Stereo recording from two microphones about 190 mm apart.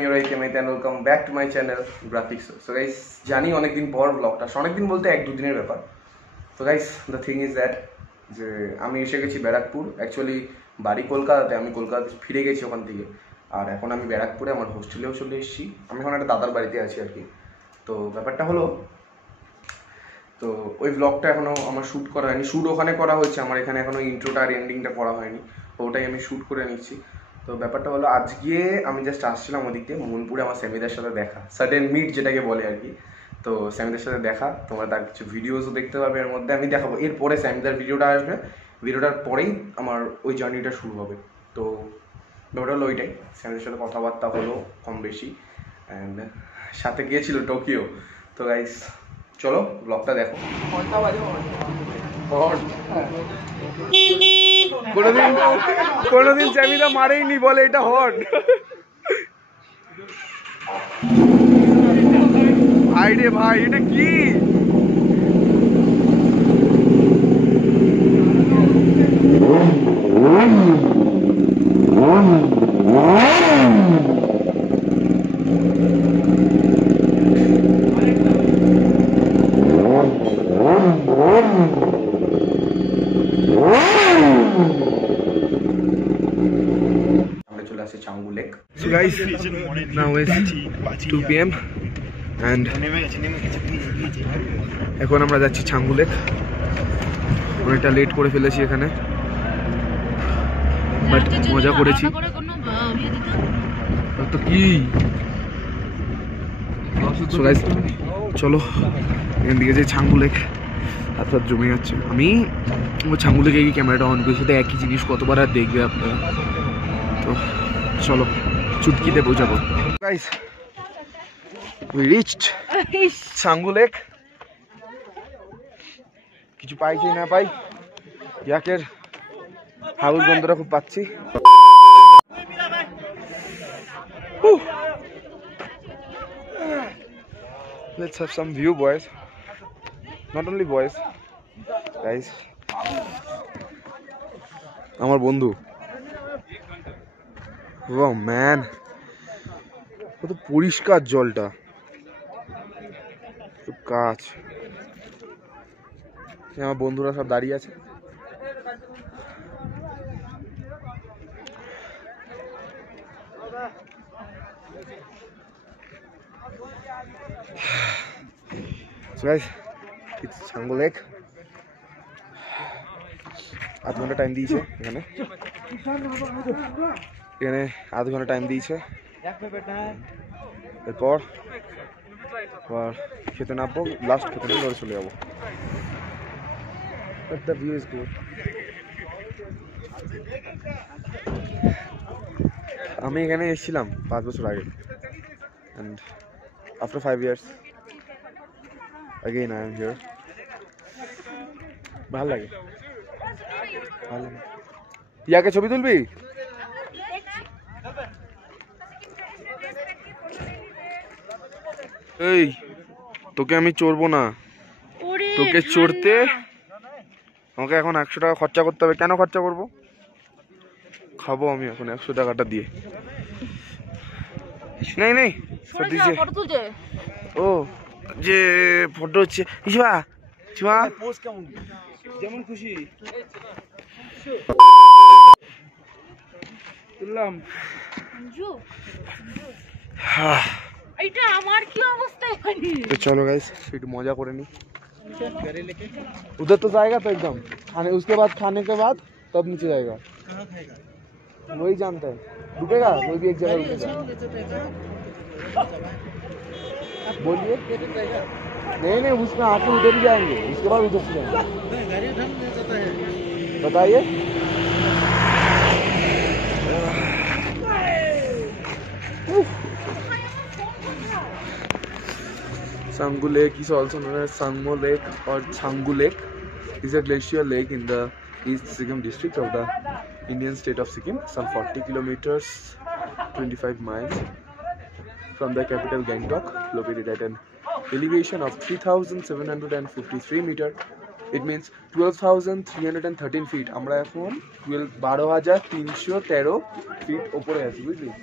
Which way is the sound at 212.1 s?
20° right (ahead or behind).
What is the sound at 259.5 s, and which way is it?
Speech, 35° right (ahead or behind).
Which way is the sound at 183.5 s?
5° right (ahead or behind).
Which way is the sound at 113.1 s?
5° left (ahead or behind).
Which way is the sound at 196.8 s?
15° right (ahead or behind).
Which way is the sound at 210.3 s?
55° left (ahead or behind).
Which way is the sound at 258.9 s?
15° right (ahead or behind).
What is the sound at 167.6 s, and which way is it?
Gasp, 60° right (ahead or behind).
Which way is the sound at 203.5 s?
50° left (ahead or behind).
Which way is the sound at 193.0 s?
5° right (ahead or behind).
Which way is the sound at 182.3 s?
5° right (ahead or behind).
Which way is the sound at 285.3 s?
20° right (ahead or behind).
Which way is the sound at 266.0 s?
55° right (ahead or behind).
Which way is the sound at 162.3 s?
65° right (ahead or behind).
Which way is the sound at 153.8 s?
15° right (ahead or behind).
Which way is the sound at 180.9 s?
10° right (ahead or behind).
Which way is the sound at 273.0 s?
20° right (ahead or behind).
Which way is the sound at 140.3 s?
5° right (ahead or behind).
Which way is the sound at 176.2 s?
60° left (ahead or behind).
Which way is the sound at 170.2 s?
20° right (ahead or behind).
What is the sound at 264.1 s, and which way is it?
Vehicle, 30° left (ahead or behind).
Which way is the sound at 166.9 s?
15° left (ahead or behind).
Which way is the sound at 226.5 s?
15° right (ahead or behind).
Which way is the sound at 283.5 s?
15° right (ahead or behind).